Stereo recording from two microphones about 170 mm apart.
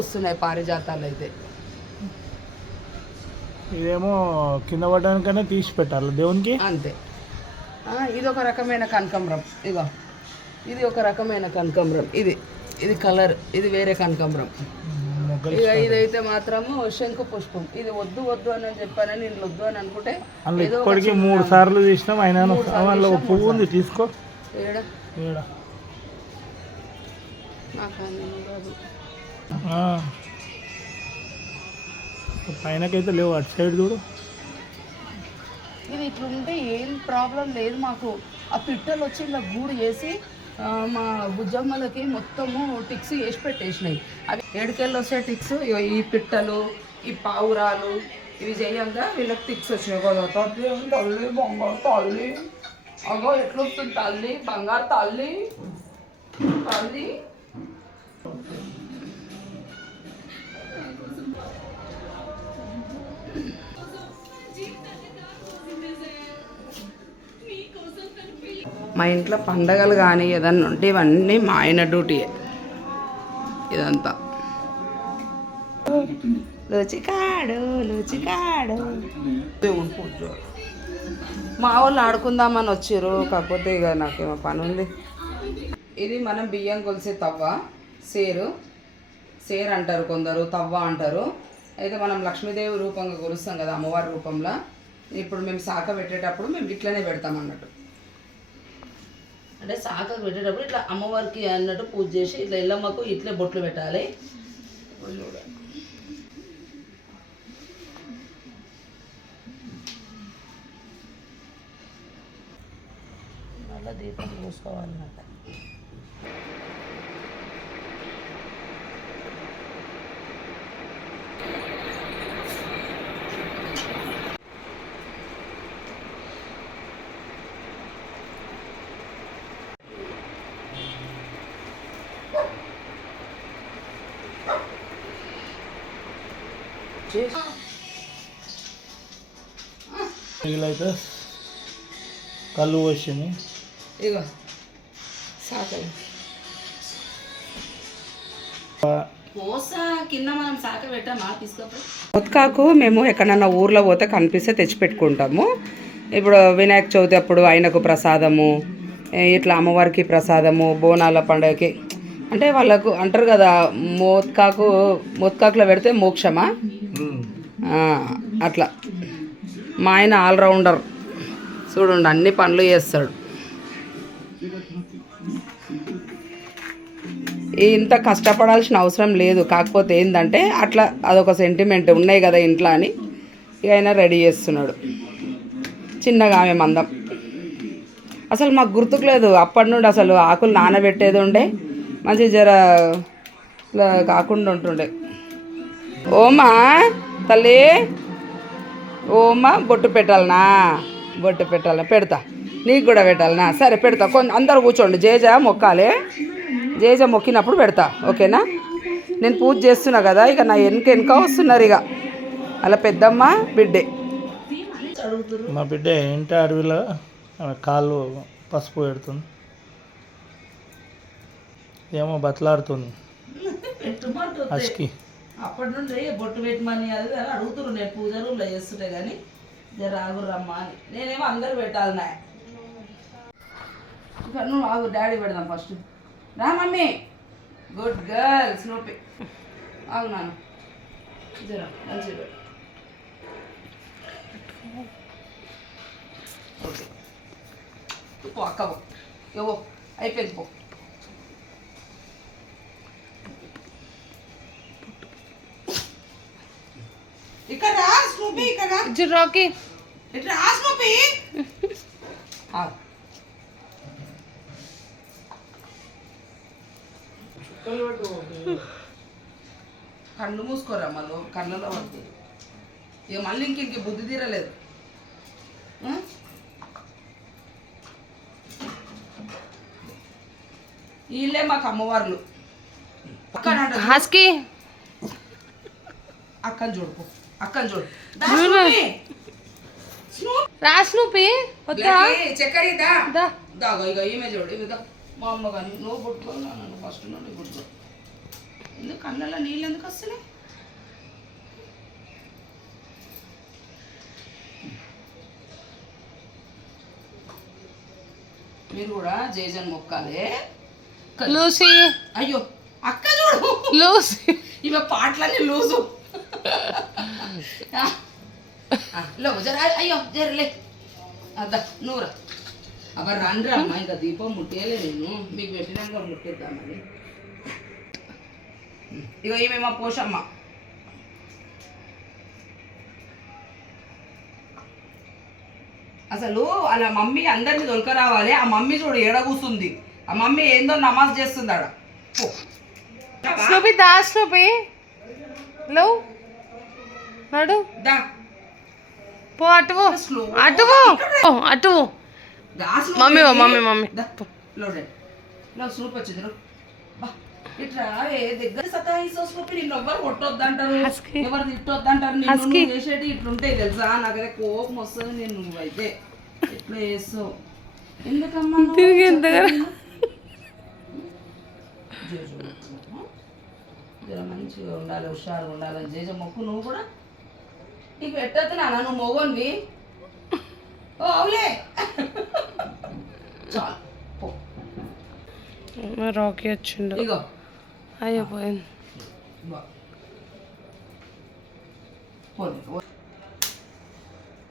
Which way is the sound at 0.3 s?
Centre (ahead or behind).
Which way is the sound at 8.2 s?
5° left (ahead or behind).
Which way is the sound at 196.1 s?
Centre (ahead or behind).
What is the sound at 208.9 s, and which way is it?
A woman's voice, 15° right (ahead or behind).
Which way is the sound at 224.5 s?
5° right (ahead or behind).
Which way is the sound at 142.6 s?
Centre (ahead or behind).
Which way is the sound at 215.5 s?
5° right (ahead or behind).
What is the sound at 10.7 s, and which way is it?
Speech, 5° left (ahead or behind).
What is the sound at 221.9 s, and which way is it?
Speech, 5° right (ahead or behind).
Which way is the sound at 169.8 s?
Centre (ahead or behind).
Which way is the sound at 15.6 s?
90° left.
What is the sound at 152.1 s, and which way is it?
Speech, 10° right (ahead or behind).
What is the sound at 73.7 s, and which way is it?
Speech, centre (ahead or behind).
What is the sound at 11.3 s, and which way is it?
Speech, 25° left (ahead or behind).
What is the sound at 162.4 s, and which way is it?
Speech, 5° right (ahead or behind).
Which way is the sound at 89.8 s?
25° right (ahead or behind).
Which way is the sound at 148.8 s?
5° right (ahead or behind).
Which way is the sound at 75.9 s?
Centre (ahead or behind).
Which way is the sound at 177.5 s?
Centre (ahead or behind).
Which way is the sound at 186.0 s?
5° right (ahead or behind).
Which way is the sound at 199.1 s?
5° right (ahead or behind).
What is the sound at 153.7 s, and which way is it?
Speech, 10° right (ahead or behind).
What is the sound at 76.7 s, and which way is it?
Speech, 5° left (ahead or behind).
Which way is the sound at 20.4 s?
15° right (ahead or behind).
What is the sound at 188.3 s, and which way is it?
Speech, 5° right (ahead or behind).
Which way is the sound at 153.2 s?
Centre (ahead or behind).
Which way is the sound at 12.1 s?
65° left (ahead or behind).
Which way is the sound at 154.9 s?
Centre (ahead or behind).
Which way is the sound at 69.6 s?
20° left (ahead or behind).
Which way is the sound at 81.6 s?
15° right (ahead or behind).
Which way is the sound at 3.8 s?
20° right (ahead or behind).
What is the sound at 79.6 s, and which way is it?
Speech, 5° right (ahead or behind).